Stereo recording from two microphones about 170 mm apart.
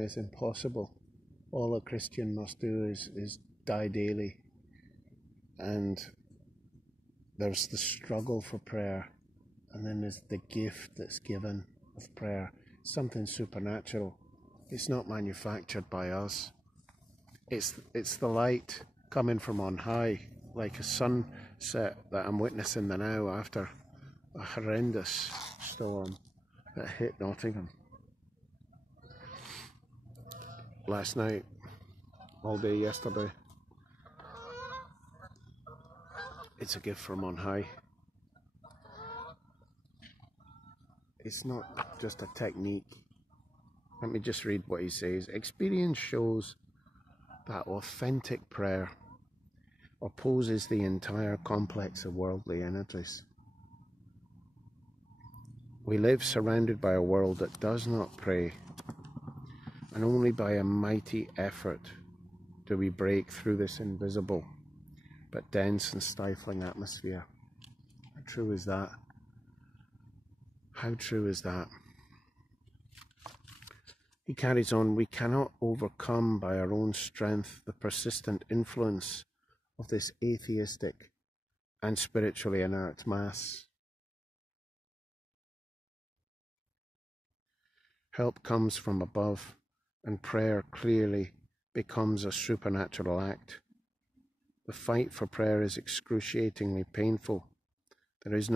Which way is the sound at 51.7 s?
15° left (ahead or behind).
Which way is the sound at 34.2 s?
20° right (ahead or behind).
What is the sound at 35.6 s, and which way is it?
Fowl, 20° left (ahead or behind).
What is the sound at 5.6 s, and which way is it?
Speech, 5° right (ahead or behind).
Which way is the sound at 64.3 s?
10° left (ahead or behind).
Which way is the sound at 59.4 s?
Centre (ahead or behind).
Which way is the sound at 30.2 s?
55° right (ahead or behind).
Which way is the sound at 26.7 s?
10° left (ahead or behind).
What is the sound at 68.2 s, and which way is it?
Speech, 20° left (ahead or behind).